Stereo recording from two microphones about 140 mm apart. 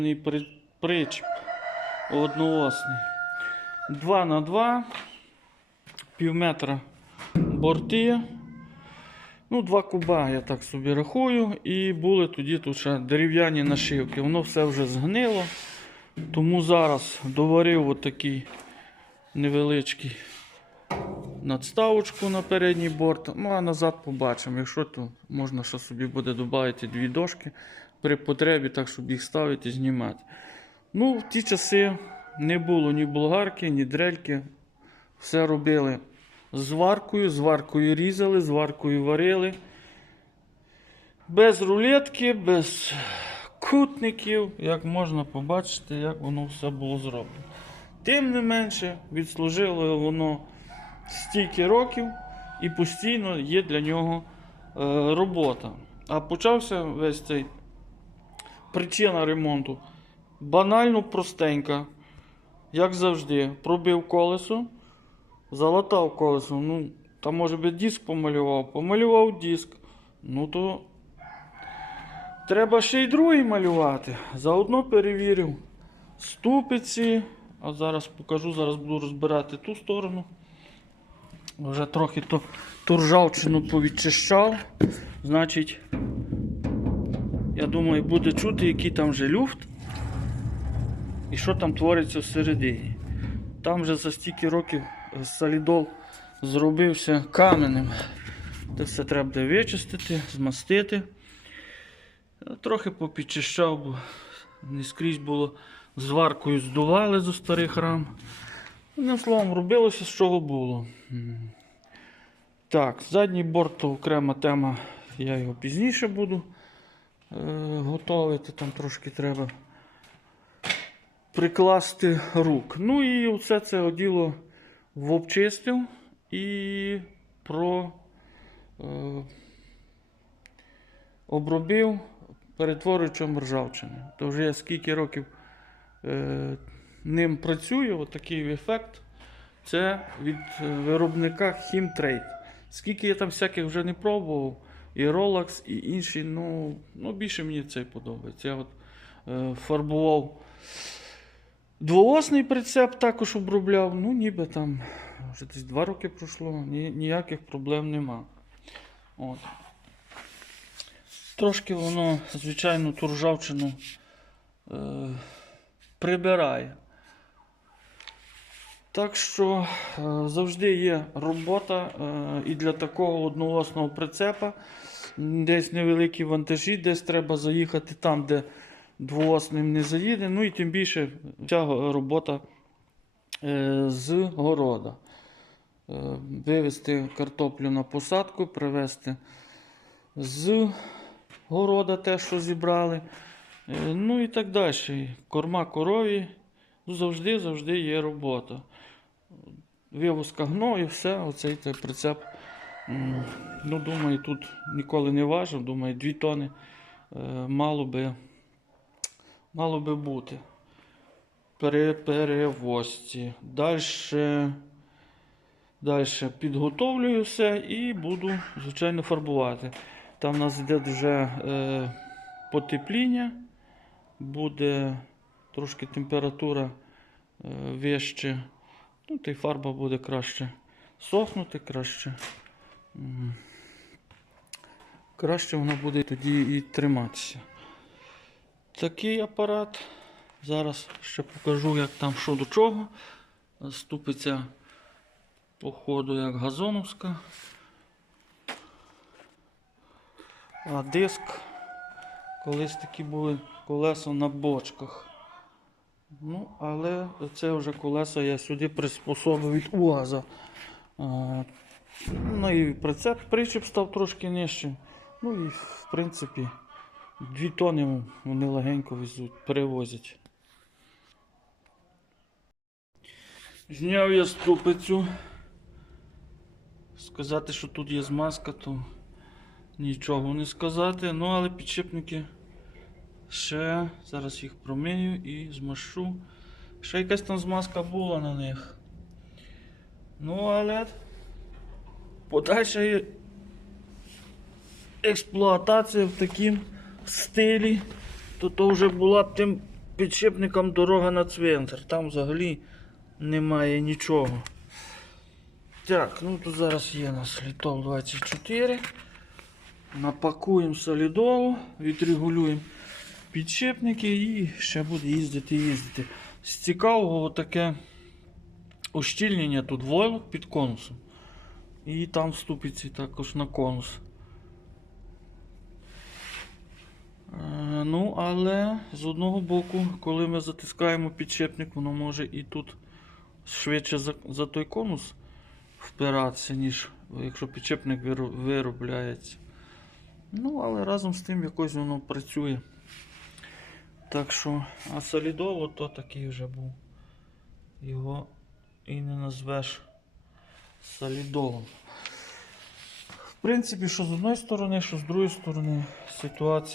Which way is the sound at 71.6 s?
15° left (ahead or behind).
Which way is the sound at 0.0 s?
Centre (ahead or behind).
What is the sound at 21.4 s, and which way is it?
Speech, 5° left (ahead or behind).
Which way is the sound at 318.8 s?
5° left (ahead or behind).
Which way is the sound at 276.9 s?
Centre (ahead or behind).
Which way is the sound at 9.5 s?
15° left (ahead or behind).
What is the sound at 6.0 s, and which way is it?
Speech, 15° left (ahead or behind).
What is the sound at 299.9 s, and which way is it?
A man's voice, 10° left (ahead or behind).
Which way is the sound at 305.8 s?
15° left (ahead or behind).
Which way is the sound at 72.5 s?
10° left (ahead or behind).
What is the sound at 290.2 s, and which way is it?
Speech, 10° left (ahead or behind).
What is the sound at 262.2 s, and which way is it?
Speech, 20° left (ahead or behind).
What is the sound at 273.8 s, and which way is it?
Speech, centre (ahead or behind).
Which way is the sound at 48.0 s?
20° left (ahead or behind).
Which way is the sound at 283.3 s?
Centre (ahead or behind).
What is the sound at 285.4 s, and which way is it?
A man's voice, centre (ahead or behind).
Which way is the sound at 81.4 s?
5° left (ahead or behind).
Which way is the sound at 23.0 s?
20° left (ahead or behind).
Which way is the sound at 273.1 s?
Centre (ahead or behind).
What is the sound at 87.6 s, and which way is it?
A man's voice, 10° left (ahead or behind).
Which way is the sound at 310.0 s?
20° left (ahead or behind).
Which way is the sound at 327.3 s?
10° left (ahead or behind).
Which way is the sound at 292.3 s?
10° left (ahead or behind).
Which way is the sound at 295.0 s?
5° left (ahead or behind).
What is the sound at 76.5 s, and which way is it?
A man's voice, centre (ahead or behind).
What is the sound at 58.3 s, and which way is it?
A man's voice, 20° left (ahead or behind).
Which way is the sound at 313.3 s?
5° left (ahead or behind).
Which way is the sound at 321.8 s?
20° left (ahead or behind).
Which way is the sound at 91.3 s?
5° left (ahead or behind).